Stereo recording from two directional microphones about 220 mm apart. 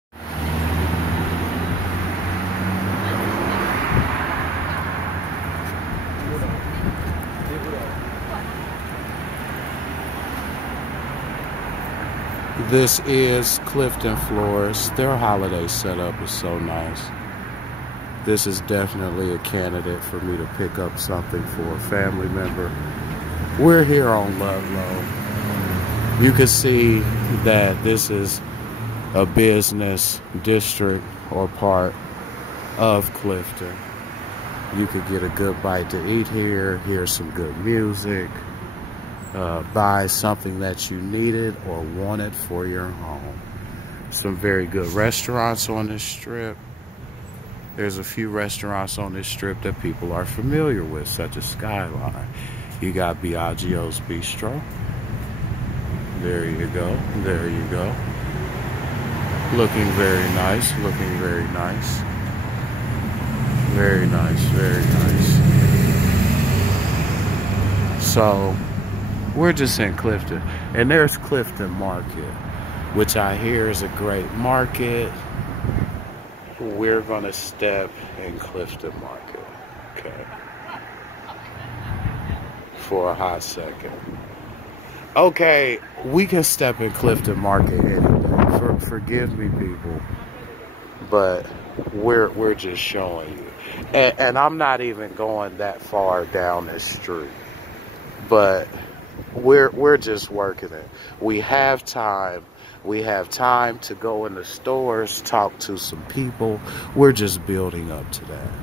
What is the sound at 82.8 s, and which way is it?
Speech, 25° left (ahead or behind).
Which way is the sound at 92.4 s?
35° left (ahead or behind).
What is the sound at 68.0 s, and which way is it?
Vehicle, 10° right (ahead or behind).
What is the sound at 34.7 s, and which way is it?
Speech, 20° left (ahead or behind).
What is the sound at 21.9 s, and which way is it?
Speech, 10° left (ahead or behind).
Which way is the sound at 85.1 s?
35° left (ahead or behind).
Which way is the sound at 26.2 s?
20° left (ahead or behind).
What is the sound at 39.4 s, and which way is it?
Speech, 10° left (ahead or behind).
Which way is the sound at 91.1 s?
15° left (ahead or behind).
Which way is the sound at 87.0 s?
25° left (ahead or behind).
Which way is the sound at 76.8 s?
30° left (ahead or behind).